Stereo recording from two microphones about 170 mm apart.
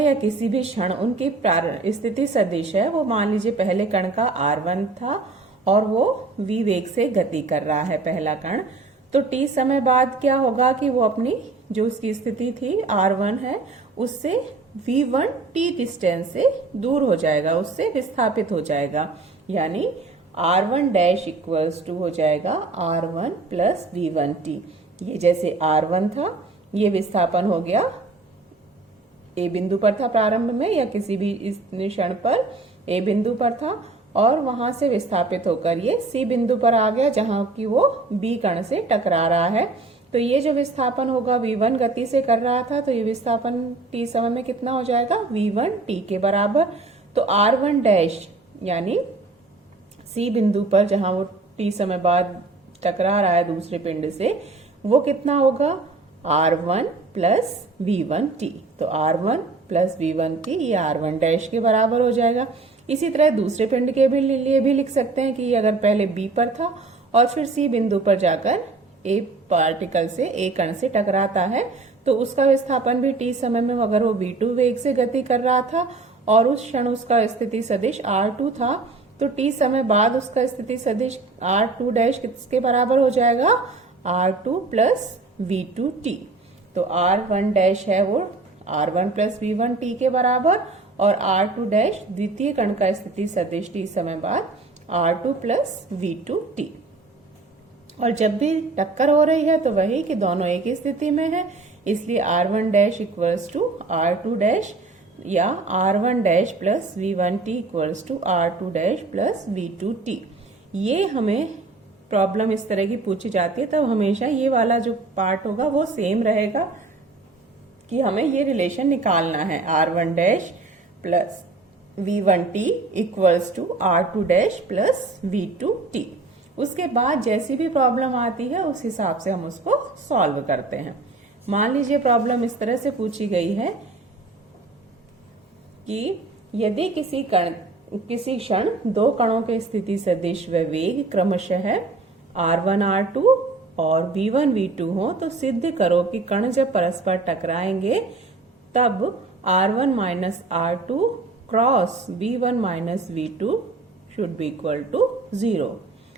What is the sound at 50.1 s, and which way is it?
Speech, 40° right (ahead or behind).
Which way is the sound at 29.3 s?
35° right (ahead or behind).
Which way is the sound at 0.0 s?
40° right (ahead or behind).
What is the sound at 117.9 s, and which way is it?
A woman's voice, 40° right (ahead or behind).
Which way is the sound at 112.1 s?
45° right (ahead or behind).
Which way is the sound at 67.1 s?
40° right (ahead or behind).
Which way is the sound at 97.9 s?
40° right (ahead or behind).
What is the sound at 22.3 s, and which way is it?
A woman's voice, 40° right (ahead or behind).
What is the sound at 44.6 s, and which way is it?
Speech, 35° right (ahead or behind).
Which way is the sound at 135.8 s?
40° right (ahead or behind).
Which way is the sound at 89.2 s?
40° right (ahead or behind).